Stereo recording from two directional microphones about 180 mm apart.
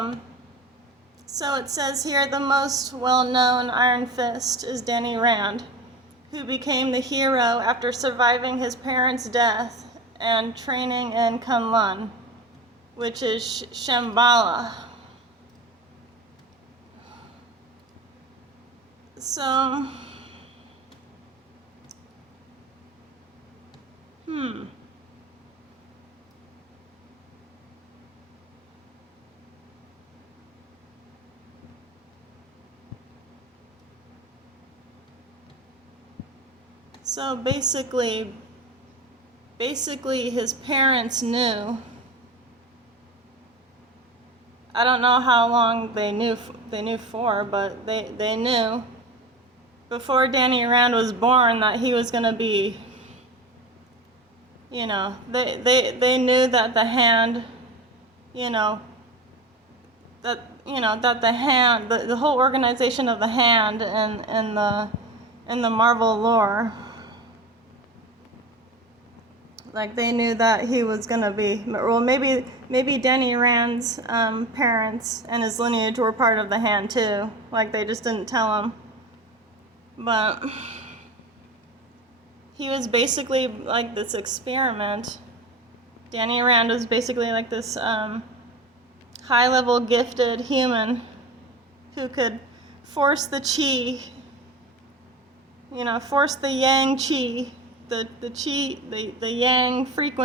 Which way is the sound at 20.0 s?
25° right (ahead or behind).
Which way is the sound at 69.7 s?
20° right (ahead or behind).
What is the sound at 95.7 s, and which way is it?
A woman's voice, 20° right (ahead or behind).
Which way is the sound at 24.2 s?
30° right (ahead or behind).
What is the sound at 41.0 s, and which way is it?
A woman's voice, 45° right (ahead or behind).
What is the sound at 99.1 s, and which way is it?
A woman's voice, 20° right (ahead or behind).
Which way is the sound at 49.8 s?
25° right (ahead or behind).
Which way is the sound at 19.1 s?
20° right (ahead or behind).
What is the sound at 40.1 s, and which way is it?
A woman's voice, 25° right (ahead or behind).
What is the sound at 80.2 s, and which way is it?
A woman's voice, 30° right (ahead or behind).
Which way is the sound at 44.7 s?
25° right (ahead or behind).